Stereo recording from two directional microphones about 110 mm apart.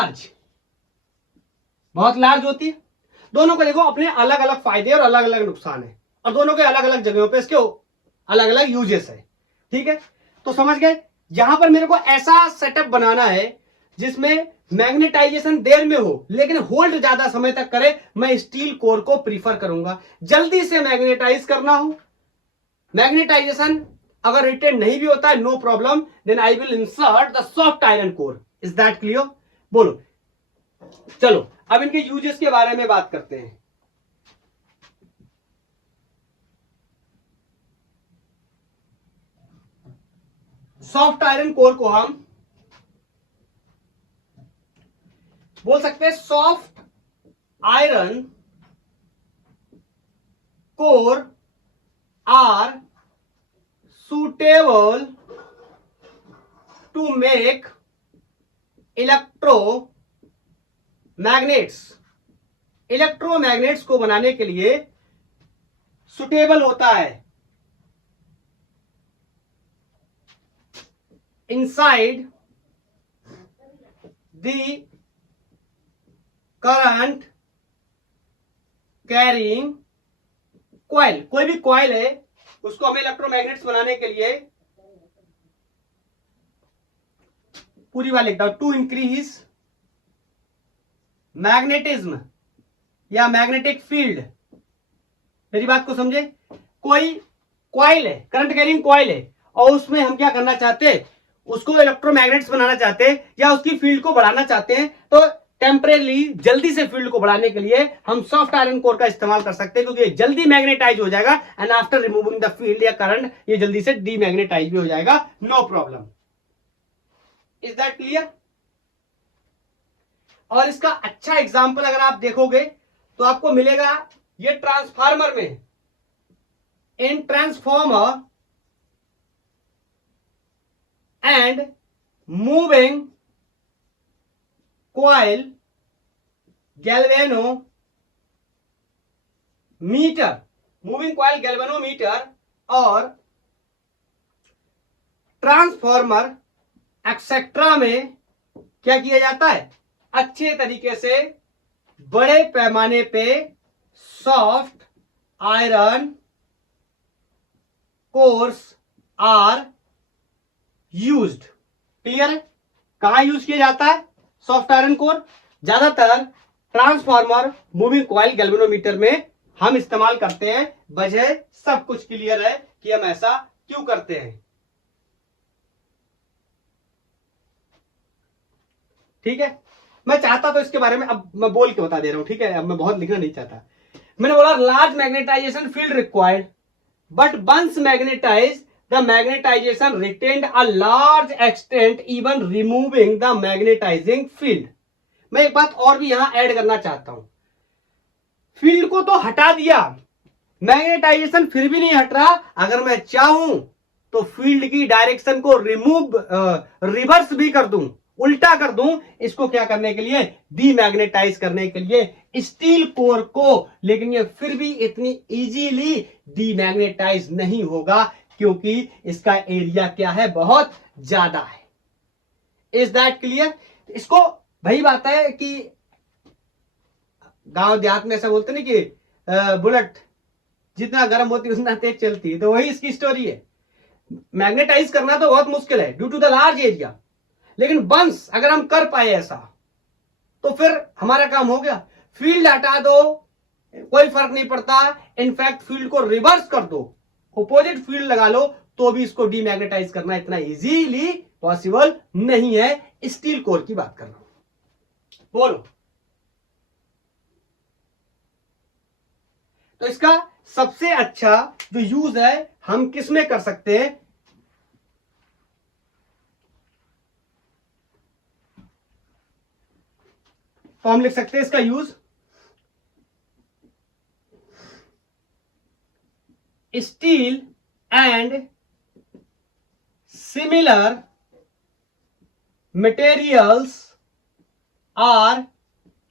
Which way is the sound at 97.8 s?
25° right (ahead or behind).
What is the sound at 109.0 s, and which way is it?
Speech, 30° left (ahead or behind).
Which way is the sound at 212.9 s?
15° right (ahead or behind).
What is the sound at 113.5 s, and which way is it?
Speech, 5° left (ahead or behind).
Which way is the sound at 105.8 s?
5° left (ahead or behind).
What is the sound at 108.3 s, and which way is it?
Speech, 10° left (ahead or behind).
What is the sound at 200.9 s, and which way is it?
Speech, 30° left (ahead or behind).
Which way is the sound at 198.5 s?
35° right (ahead or behind).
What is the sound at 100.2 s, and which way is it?
Speech, 40° left (ahead or behind).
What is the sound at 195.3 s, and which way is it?
A man's voice, 35° right (ahead or behind).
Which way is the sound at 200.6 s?
15° left (ahead or behind).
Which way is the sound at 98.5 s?
15° right (ahead or behind).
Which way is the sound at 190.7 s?
20° right (ahead or behind).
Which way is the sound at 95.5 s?
25° right (ahead or behind).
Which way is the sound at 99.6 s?
25° left (ahead or behind).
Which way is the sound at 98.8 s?
Centre (ahead or behind).